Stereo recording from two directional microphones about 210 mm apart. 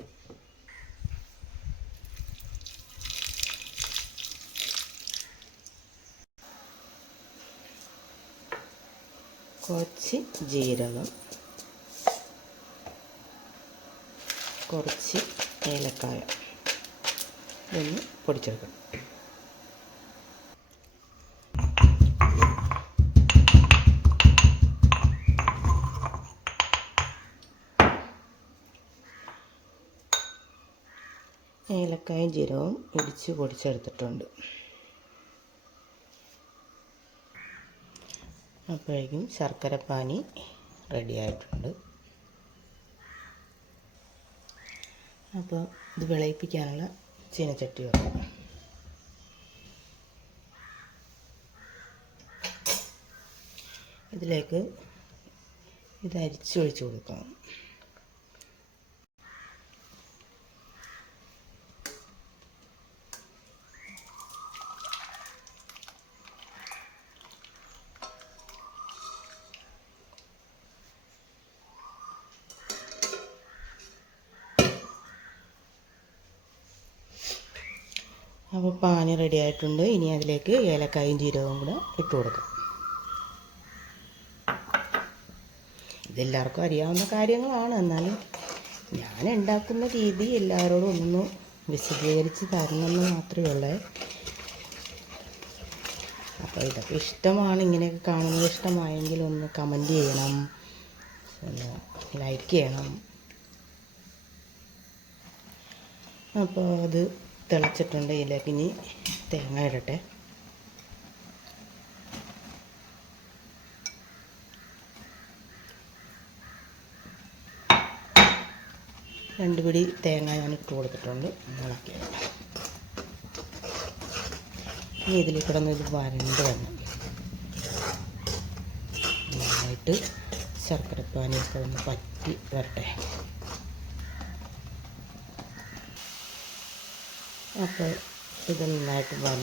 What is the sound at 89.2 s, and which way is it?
Speech, 25° right (ahead or behind).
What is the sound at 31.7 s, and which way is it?
Speech, 20° right (ahead or behind).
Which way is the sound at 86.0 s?
35° right (ahead or behind).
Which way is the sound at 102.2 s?
25° right (ahead or behind).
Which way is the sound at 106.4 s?
30° right (ahead or behind).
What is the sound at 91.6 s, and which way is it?
Speech, 25° right (ahead or behind).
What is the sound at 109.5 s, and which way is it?
Speech, 30° right (ahead or behind).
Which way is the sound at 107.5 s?
30° right (ahead or behind).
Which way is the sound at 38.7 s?
25° right (ahead or behind).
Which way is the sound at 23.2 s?
Centre (ahead or behind).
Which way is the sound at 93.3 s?
25° right (ahead or behind).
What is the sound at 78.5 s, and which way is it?
Speech, 25° right (ahead or behind).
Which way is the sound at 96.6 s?
30° right (ahead or behind).